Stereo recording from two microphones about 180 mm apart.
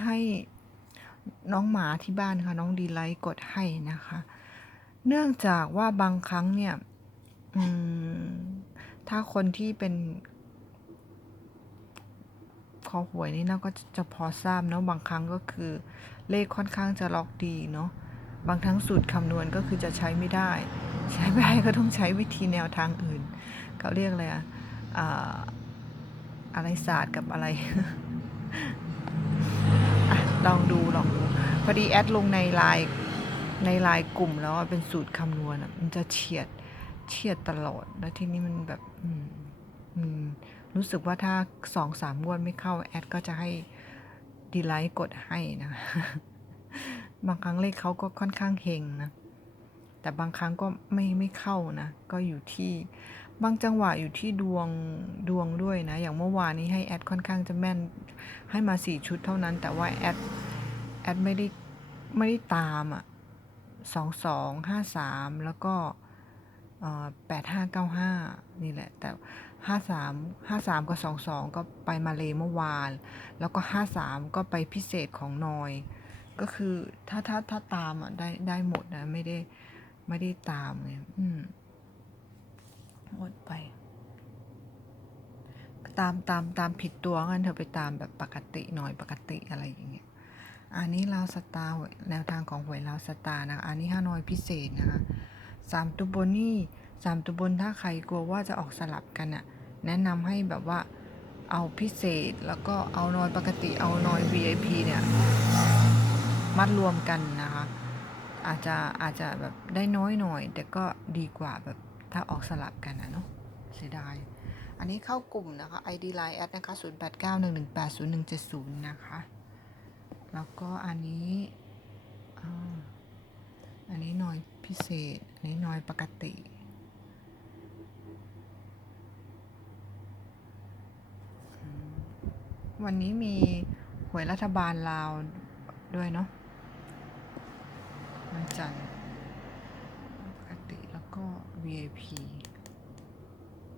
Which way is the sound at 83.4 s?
15° left (ahead or behind).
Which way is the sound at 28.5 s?
10° left (ahead or behind).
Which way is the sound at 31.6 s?
10° left (ahead or behind).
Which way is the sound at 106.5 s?
10° left (ahead or behind).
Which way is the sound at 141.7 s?
5° left (ahead or behind).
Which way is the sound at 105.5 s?
20° right (ahead or behind).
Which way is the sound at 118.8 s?
10° left (ahead or behind).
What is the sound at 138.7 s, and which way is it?
Vehicle, 15° right (ahead or behind).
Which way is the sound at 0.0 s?
10° left (ahead or behind).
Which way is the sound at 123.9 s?
10° left (ahead or behind).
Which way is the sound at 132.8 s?
10° left (ahead or behind).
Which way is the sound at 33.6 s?
5° left (ahead or behind).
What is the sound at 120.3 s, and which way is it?
Speech, 5° left (ahead or behind).